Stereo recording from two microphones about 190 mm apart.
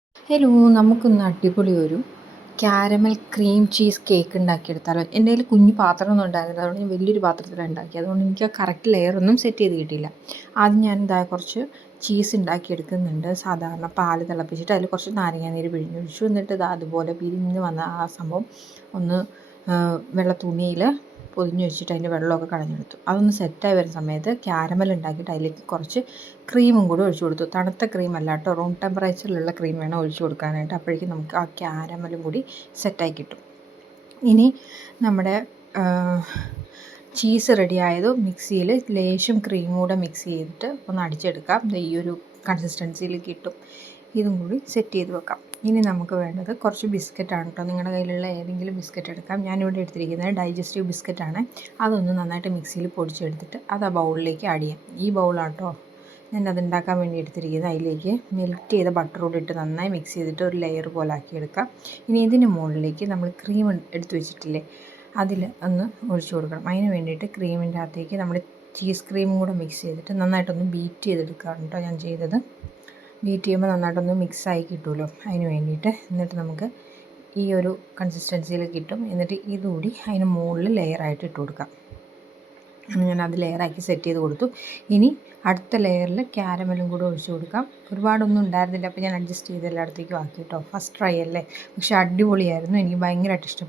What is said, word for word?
Hello, നമുക്കിന്ന് അടിപൊളി ഒരു കാരമൽ ക്രീം ചീസ് കേക്ക് ഉണ്ടാക്കിയെടുത്താലോ? എൻ്റെ കയ്യിൽ കുഞ്ഞു പാത്രമൊന്നും ഉണ്ടായിരുന്നില്ല, അതുകൊണ്ട് ഞാൻ വലിയൊരു പാത്രത്തിലാണ് ഉണ്ടാക്കി. അതുകൊണ്ട് എനിക്ക് ആ കറക്റ്റ് ലെയറൊന്നും സെറ്റ് ചെയ്ത് കിട്ടിയില്ല. ആദ്യം ഞാൻ എന്താ കുറച്ച് ചീസ് ഉണ്ടാക്കിയെടുക്കുന്നുണ്ട്. സാധാരണ പാല് തിളപ്പിച്ചിട്ട് അതിൽ കുറച്ച് നാരങ്ങാനീര് പിഴിഞ്ഞൊഴിച്ചു. എന്നിട്ട് ഇത് അതുപോലെ പിരിഞ്ഞ് വന്ന ആ സംഭവം ഒന്ന് വെള്ള തുണിയിൽ പൊതിഞ്ഞ് വെച്ചിട്ട് അതിൻ്റെ വെള്ളമൊക്കെ കളഞ്ഞെടുത്തു. അതൊന്ന് സെറ്റായി വരുന്ന സമയത്ത് ക്യാരമൽ ഉണ്ടാക്കിയിട്ട് അതിലേക്ക് കുറച്ച് ക്രീമും കൂടി ഒഴിച്ചു കൊടുത്തു. തണുത്ത ക്രീം അല്ല കേട്ടോ, റൂം ടെമ്പറേച്ചറിലുള്ള ക്രീം വേണം ഒഴിച്ചു കൊടുക്കാനായിട്ട്. അപ്പോഴേക്കും നമുക്ക് ആ ക്യാരമലും കൂടി സെറ്റായി കിട്ടും. ഇനി നമ്മുടെ ചീസ് റെഡി ആയത് മിക്സിയിൽ ലേശം ക്രീമും കൂടെ മിക്സ് ചെയ്തിട്ട് ഒന്ന് അടിച്ചെടുക്കാം. ഈ ഒരു കൺസിസ്റ്റൻസിയിൽ കിട്ടും. ഇതും കൂടി സെറ്റ് ചെയ്ത് വെക്കാം. ഇനി നമുക്ക് വേണ്ടത് കുറച്ച് ബിസ്ക്കറ്റാണ് കേട്ടോ. നിങ്ങളുടെ കയ്യിലുള്ള ഏതെങ്കിലും ബിസ്ക്കറ്റ് എടുക്കാം. ഞാനിവിടെ എടുത്തിരിക്കുന്നത് ഡൈജസ്റ്റീവ് ബിസ്ക്കറ്റാണ്. അതൊന്ന് നന്നായിട്ട് മിക്സിയിൽ പൊടിച്ചെടുത്തിട്ട് അത് ആ ബൗളിലേക്ക് ആഡ് ചെയ്യാം. ഈ ബൗളാണ് കേട്ടോ ഞാൻ അത് ഉണ്ടാക്കാൻ വേണ്ടി എടുത്തിരിക്കുന്നത്. അതിലേക്ക് മെൽറ്റ് ചെയ്ത ബട്ടർ കൂടി ഇട്ട് നന്നായി മിക്സ് ചെയ്തിട്ട് ഒരു ലെയർ പോലെ ആക്കിയെടുക്കാം. ഇനി ഇതിന് മുകളിലേക്ക് നമ്മൾ ക്രീം എടുത്ത് വെച്ചിട്ടില്ലേ, അതിൽ ഒന്ന് ഒഴിച്ചു കൊടുക്കണം. അതിന് വേണ്ടിയിട്ട് ക്രീമിൻ്റെ അകത്തേക്ക് നമ്മൾ ചീസ് ക്രീമും കൂടെ മിക്സ് ചെയ്തിട്ട് നന്നായിട്ടൊന്ന് ബീറ്റ് ചെയ്തെടുക്കുകയാണ് കേട്ടോ ഞാൻ ചെയ്തത്. ബീറ്റ് ചെയ്യുമ്പോൾ നന്നായിട്ടൊന്ന് മിക്സായി കിട്ടുമല്ലോ, അതിന് വേണ്ടിയിട്ട്. എന്നിട്ട് നമുക്ക് ഈ ഒരു കൺസിസ്റ്റൻസിയിൽ കിട്ടും. എന്നിട്ട് ഇതുകൂടി അതിന് മുകളിൽ ലെയറായിട്ട് ഇട്ട് കൊടുക്കാം. ഞാൻ അത് ലെയറാക്കി സെറ്റ് ചെയ്ത് കൊടുത്തു. ഇനി അടുത്ത ലെയറിൽ ക്യാരമലും കൂടെ ഒഴിച്ച് കൊടുക്കാം. ഒരുപാടൊന്നും ഉണ്ടായിരുന്നില്ല, അപ്പോൾ ഞാൻ അഡ്ജസ്റ്റ് ചെയ്ത് എല്ലായിടത്തേക്കും ആക്കി കേട്ടോ. ഫസ്റ്റ് ട്രൈ അല്ലേ, പക്ഷേ അടിപൊളിയായിരുന്നു. എനിക്ക് ഭയങ്കരമായിട്ട് ഇഷ്ടപ്പെട്ടു.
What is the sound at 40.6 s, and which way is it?
A woman's voice, 10° right (ahead or behind).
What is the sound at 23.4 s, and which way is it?
A woman's voice, 10° right (ahead or behind).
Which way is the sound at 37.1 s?
5° right (ahead or behind).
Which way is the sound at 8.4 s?
20° right (ahead or behind).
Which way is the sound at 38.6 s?
10° right (ahead or behind).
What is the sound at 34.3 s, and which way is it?
A woman's voice, 15° right (ahead or behind).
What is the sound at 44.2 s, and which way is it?
A woman's voice, 10° right (ahead or behind).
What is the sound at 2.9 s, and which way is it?
A woman's voice, centre (ahead or behind).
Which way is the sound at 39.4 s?
10° left (ahead or behind).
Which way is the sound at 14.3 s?
10° right (ahead or behind).